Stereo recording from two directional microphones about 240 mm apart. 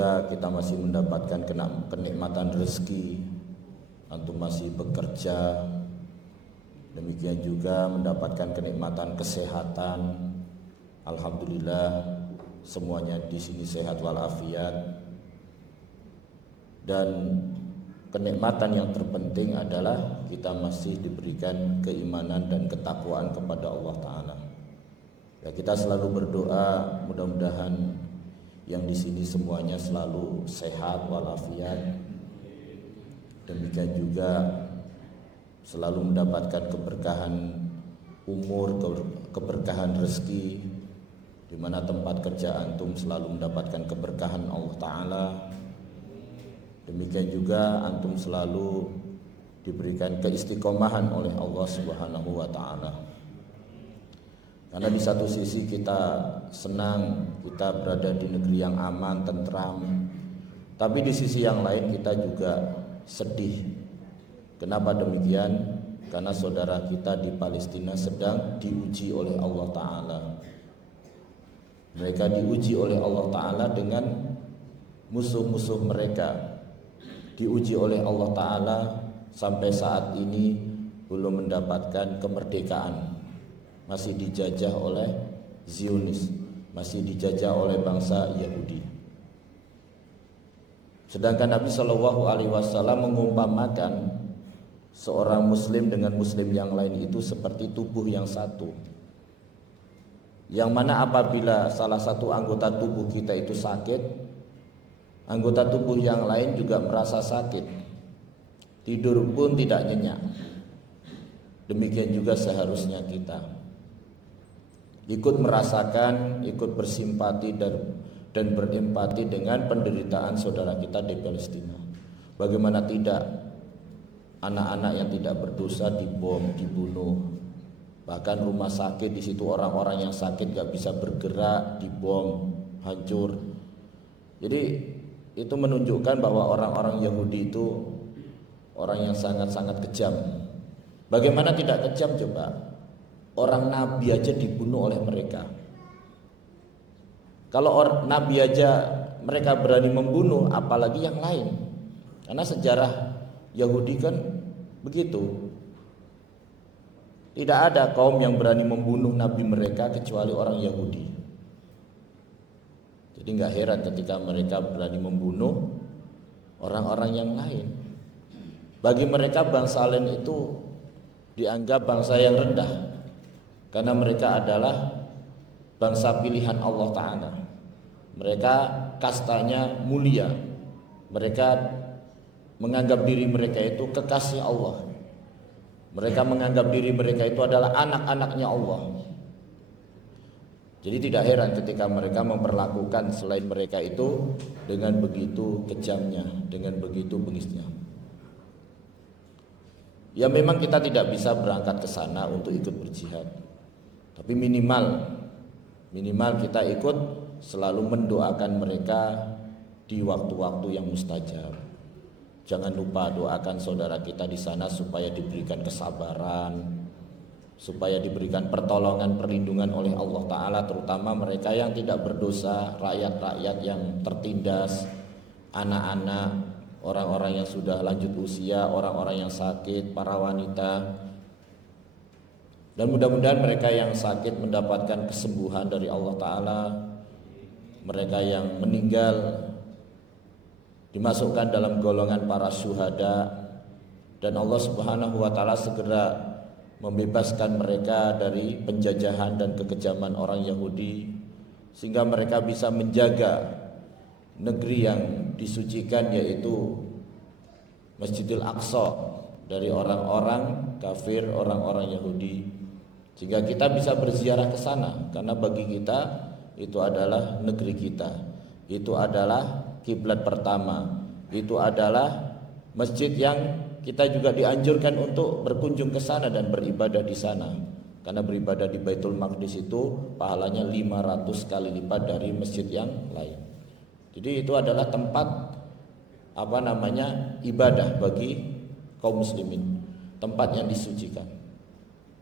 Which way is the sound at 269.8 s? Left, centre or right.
Centre.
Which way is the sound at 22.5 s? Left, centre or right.
Centre.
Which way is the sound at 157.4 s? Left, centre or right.
Centre.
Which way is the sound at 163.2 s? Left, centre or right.
Centre.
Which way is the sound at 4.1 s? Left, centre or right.
Centre.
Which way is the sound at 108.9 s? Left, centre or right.
Left.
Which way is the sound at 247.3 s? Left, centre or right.
Centre.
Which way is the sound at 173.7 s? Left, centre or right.
Left.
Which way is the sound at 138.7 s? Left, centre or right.
Centre.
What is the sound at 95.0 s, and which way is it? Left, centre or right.
A man's voice, centre.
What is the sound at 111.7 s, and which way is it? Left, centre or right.
A man's voice, centre.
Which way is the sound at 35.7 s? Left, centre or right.
Centre.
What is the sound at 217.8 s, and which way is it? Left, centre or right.
A man's voice, centre.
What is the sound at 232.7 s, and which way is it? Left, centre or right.
A man's voice, centre.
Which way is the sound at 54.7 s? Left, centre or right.
Centre.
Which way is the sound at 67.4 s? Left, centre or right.
Centre.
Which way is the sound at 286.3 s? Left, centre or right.
Centre.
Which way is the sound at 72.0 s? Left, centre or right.
Centre.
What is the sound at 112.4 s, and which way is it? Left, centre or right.
A man's voice, centre.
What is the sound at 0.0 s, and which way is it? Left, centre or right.
A man's voice, centre.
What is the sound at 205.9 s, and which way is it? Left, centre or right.
A man's voice, centre.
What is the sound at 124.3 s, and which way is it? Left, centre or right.
A man's voice, centre.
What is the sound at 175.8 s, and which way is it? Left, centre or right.
A man's voice, centre.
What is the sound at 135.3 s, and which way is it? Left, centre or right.
A man's voice, centre.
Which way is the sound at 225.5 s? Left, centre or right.
Centre.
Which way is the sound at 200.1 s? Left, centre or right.
Centre.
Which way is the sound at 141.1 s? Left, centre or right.
Left.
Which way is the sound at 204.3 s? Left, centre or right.
Left.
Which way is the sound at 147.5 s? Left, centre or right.
Centre.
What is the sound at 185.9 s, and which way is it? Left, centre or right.
A man's voice, left.